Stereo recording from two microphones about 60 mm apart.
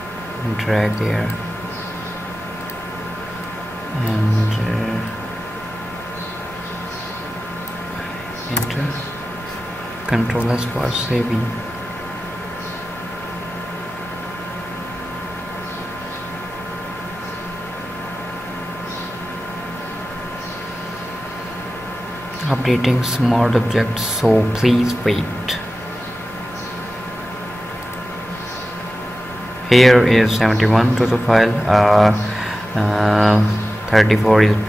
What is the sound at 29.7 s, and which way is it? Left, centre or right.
Speech, centre.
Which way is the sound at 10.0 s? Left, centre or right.
Centre.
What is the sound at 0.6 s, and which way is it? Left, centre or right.
Speech, centre.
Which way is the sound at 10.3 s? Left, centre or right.
Right.